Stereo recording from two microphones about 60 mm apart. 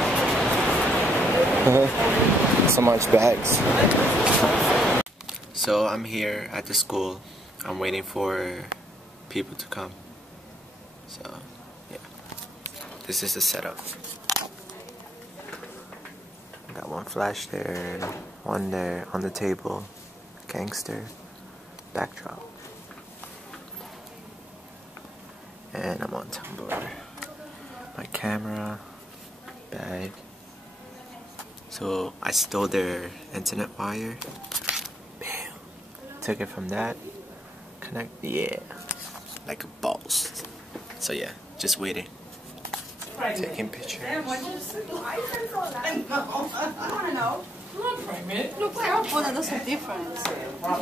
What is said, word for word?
Someone's bags. So I'm here at the school. I'm waiting for people to come. So yeah, this is the setup. Got one flash there, one there on the table, gangster, backdrop, and I'm on Tumblr. My camera, bag. So I stole their internet wire. Bam. Took it from that. Connect. Yeah. Like a boss. So yeah, just waiting. Taking pictures. I know. Look, I want to know the difference.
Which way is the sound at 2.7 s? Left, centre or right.
Right.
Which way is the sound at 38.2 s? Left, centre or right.
Right.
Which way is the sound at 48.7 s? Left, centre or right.
Centre.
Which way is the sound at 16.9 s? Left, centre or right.
Centre.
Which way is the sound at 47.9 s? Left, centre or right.
Right.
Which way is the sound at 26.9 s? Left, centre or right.
Centre.